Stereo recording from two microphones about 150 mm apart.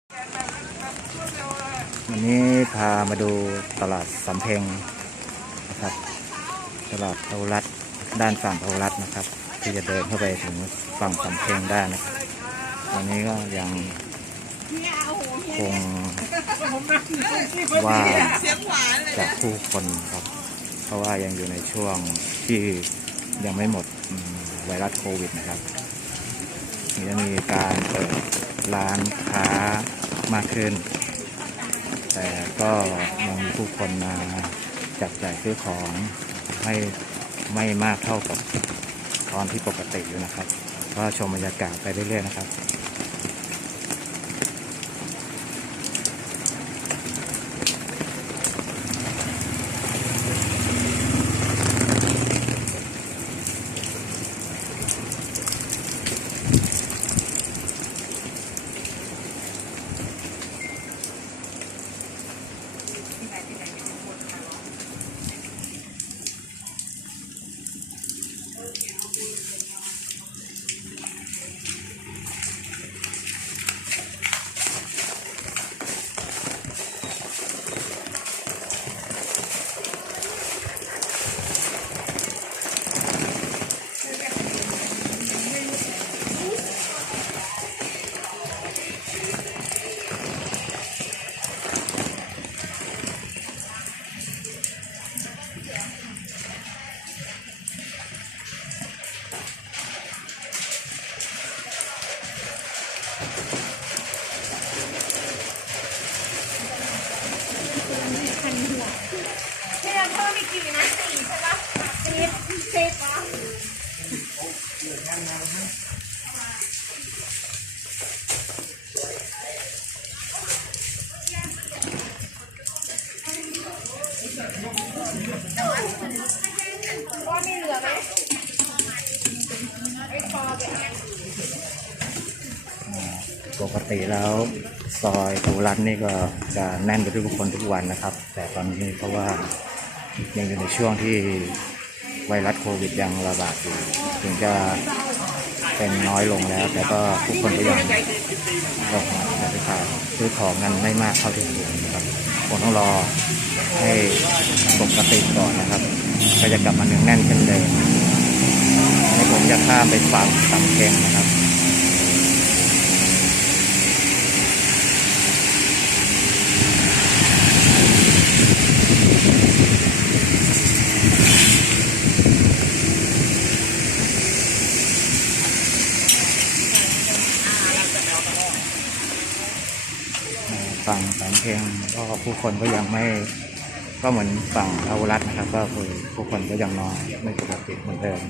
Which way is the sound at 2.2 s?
5° right (ahead or behind).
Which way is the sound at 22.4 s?
10° right (ahead or behind).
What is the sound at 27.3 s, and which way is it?
Speech, 5° right (ahead or behind).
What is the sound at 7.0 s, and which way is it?
Speech, centre (ahead or behind).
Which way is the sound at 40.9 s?
Centre (ahead or behind).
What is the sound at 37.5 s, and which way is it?
Speech, 5° right (ahead or behind).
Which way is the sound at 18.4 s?
90° right.